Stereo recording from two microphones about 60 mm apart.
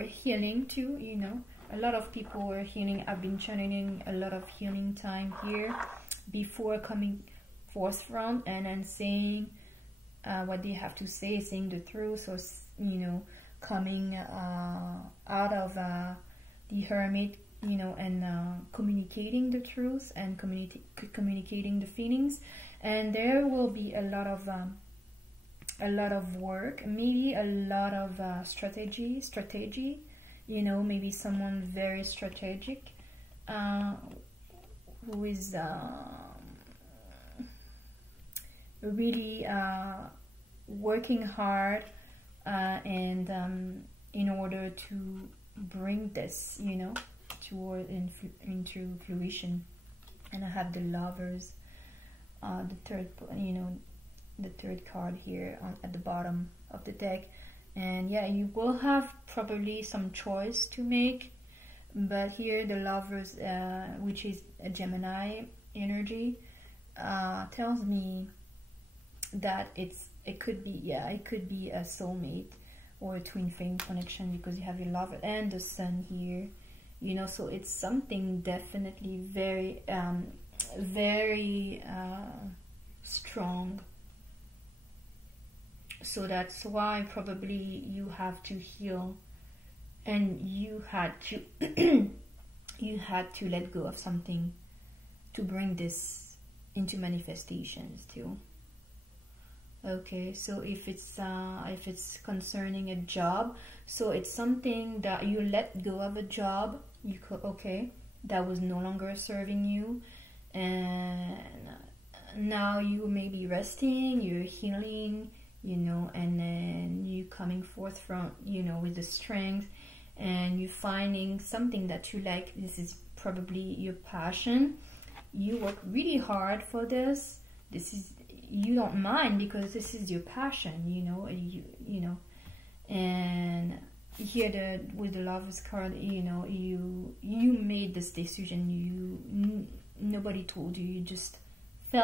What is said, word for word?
healing too, you know. A lot of people are healing. I've been channeling a lot of healing time here before coming forth from and then saying uh, what they have to say, saying the truth. So, you know, coming uh, out of uh, the hermit, you know, and uh, communicating the truth and communi communicating the feelings. And there will be a lot of um, a lot of work, maybe a lot of uh, strategy, strategy, you know, maybe someone very strategic uh, who is uh, really uh, working hard uh, and um, in order to bring this, you know, toward in, into fruition. And I have the Lovers, uh, the third, you know, the third card here on, at the bottom of the deck. And yeah, you will have probably some choice to make, but here the Lovers, uh, which is a Gemini energy, uh, tells me that it's it could be yeah it could be a soulmate or a twin flame connection, because you have your Lover and the Sun here, you know. So it's something definitely very um, very uh, strong. So that's why probably you have to heal, and you had to you had to let go of something to bring this into manifestations too. Okay, so if it's uh, if it's concerning a job, so it's something that you let go of a job, you could okay that was no longer serving you, and now you may be resting, you're healing, you know, and then you coming forth from, you know, with the strength, and you finding something that you like. This is probably your passion. You work really hard for this. This is, you don't mind because this is your passion, you know, you you know. And here the with the Lovers card, you know, you you made this decision. You n nobody told you. You just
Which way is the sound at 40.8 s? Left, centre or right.
Right.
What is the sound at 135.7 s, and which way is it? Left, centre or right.
Speech, right.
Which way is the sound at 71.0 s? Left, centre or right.
Right.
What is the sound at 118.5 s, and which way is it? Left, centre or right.
Speech, right.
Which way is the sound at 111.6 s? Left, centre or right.
Right.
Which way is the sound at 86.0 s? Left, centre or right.
Right.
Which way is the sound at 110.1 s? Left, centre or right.
Right.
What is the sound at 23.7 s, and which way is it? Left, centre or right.
A woman's voice, right.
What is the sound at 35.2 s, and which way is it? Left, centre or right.
Speech, right.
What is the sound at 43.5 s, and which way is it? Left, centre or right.
Speech, right.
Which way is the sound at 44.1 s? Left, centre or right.
Right.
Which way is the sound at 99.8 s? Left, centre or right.
Right.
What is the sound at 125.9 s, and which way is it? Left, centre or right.
Speech, right.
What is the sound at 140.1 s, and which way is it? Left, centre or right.
Speech, right.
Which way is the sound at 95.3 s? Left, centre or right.
Right.